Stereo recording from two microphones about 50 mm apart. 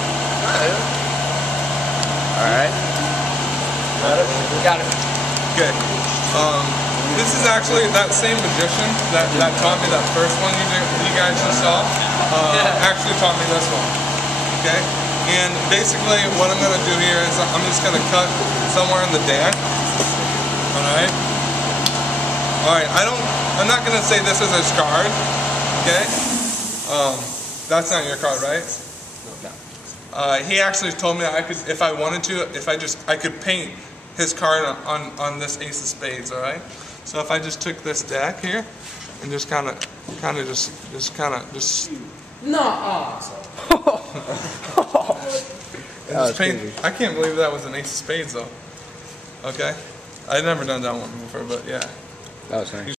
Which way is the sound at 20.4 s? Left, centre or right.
Left.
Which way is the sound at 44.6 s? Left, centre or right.
Centre.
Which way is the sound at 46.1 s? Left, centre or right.
Centre.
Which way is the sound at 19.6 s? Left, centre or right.
Left.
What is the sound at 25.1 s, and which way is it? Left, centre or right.
Vehicle, centre.